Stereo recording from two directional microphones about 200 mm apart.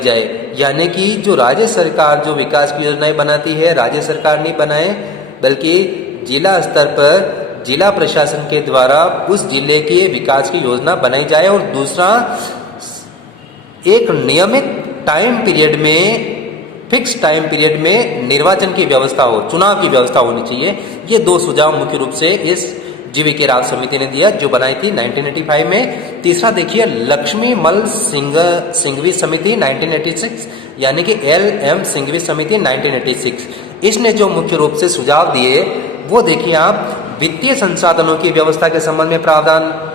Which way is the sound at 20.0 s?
25° right (ahead or behind).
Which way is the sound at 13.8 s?
20° right (ahead or behind).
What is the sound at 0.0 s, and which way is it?
A man's voice, 20° right (ahead or behind).